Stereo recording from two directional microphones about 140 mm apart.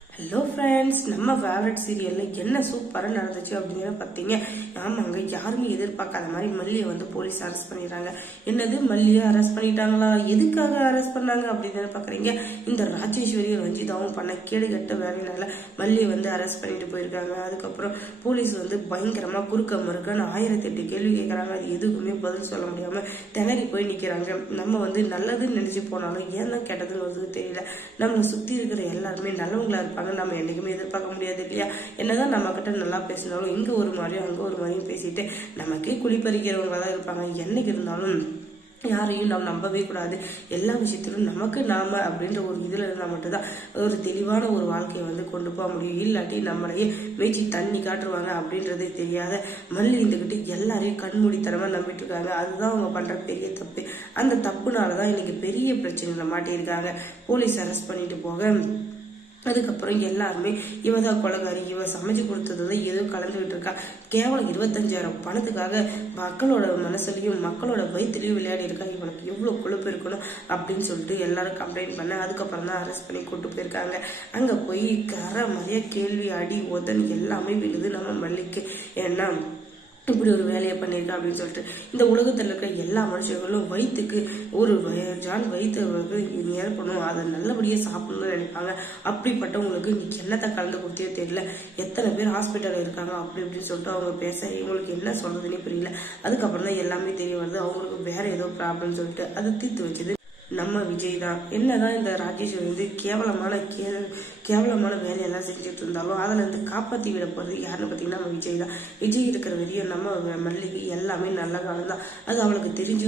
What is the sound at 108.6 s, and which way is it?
Speech, 15° left (ahead or behind).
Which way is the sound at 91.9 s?
15° left (ahead or behind).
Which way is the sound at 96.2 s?
15° left (ahead or behind).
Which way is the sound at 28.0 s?
15° left (ahead or behind).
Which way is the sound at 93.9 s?
15° left (ahead or behind).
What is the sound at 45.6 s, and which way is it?
Speech, 15° left (ahead or behind).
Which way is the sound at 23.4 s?
15° left (ahead or behind).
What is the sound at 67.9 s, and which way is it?
Speech, 15° left (ahead or behind).